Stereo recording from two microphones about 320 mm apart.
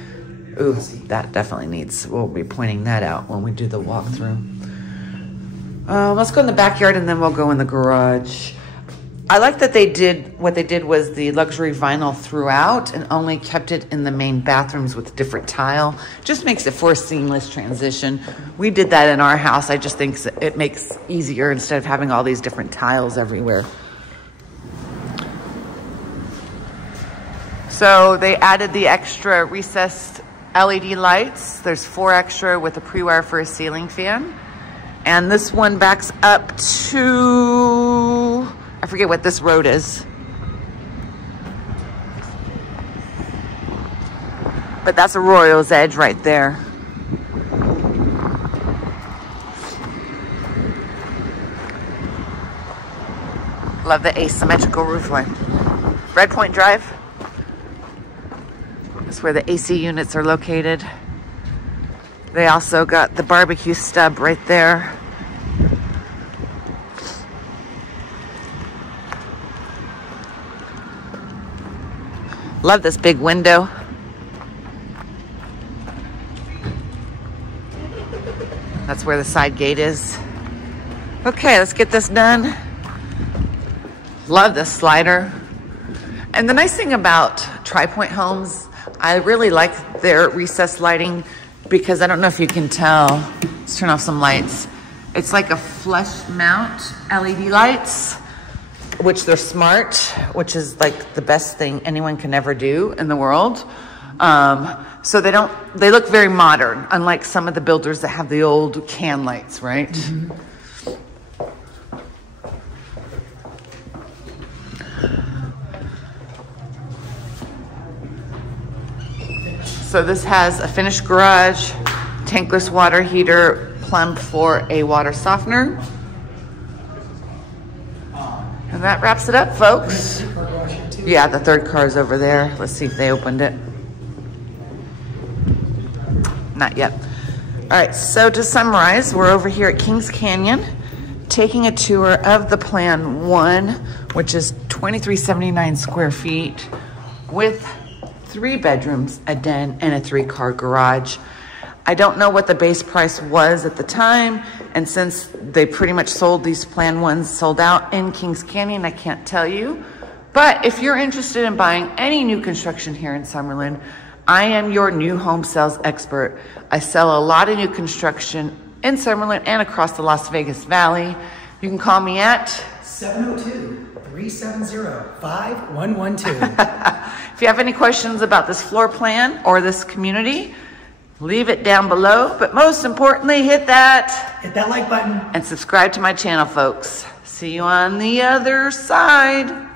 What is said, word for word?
Ooh, that definitely needs, we'll be pointing that out when we do the walkthrough. Uh, let's go in the backyard and then we'll go in the garage. I like that they did, what they did was the luxury vinyl throughout and only kept it in the main bathrooms with different tile. Just makes it for a seamless transition. We did that in our house. I just think it makes easier instead of having all these different tiles everywhere. So they added the extra recessed L E D lights. There's four extra with a pre-wire for a ceiling fan. And this one backs up to, I forget what this road is. But that's Arroyo's Edge right there. Love the asymmetrical roof line. Red Point Drive. That's where the A C units are located. They also got the barbecue stub right there. Love this big window. That's where the side gate is. Okay, let's get this done. Love this slider. And the nice thing about Tri-Pointe Homes, I really like their recessed lighting because I don't know if you can tell. Let's turn off some lights. It's like a flush mount L E D lights, which they're smart, which is like the best thing anyone can ever do in the world. Um, so they don't, they look very modern, unlike some of the builders that have the old can lights, right? Mm-hmm. So this has a finished garage, tankless water heater, plumbed for a water softener. And that wraps it up, folks. Yeah, the third car is over there. Let's see if they opened it. Not yet. All right, so to summarize, we're over here at Kings Canyon, taking a tour of the Plan One, which is twenty-three seventy-nine square feet with three bedrooms, a den, and a three-car garage. I don't know what the base price was at the time, and since they pretty much sold these Plan Ones sold out in Kings Canyon, I can't tell you. But if you're interested in buying any new construction here in Summerlin, I am your new home sales expert. I sell a lot of new construction in Summerlin and across the Las Vegas Valley. You can call me at seven oh two, three seven zero, five one one two. If you have any questions about this floor plan or this community, leave it down below. But most importantly, hit that. Hit that like button. And subscribe to my channel, folks. See you on the other side.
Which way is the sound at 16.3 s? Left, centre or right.
Centre.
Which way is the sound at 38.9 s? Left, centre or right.
Centre.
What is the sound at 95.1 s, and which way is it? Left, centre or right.
A man's voice, centre.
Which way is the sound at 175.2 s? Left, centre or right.
Centre.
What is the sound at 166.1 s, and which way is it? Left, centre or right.
A woman's voice, centre.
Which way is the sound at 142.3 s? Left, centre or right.
Centre.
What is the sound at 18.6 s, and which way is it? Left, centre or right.
A woman's voice, centre.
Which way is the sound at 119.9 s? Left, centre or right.
Centre.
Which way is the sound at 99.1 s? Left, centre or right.
Left.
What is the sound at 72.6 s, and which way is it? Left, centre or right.
A woman's voice, centre.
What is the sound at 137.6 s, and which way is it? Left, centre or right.
A woman's voice, centre.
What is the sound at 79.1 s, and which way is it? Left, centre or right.
A woman's voice, centre.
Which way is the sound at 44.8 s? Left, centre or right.
Centre.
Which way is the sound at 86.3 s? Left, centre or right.
Centre.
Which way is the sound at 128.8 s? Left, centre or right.
Centre.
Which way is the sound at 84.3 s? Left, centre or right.
Centre.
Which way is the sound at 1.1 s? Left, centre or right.
Centre.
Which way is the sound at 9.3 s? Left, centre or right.
Centre.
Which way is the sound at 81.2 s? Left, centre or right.
Centre.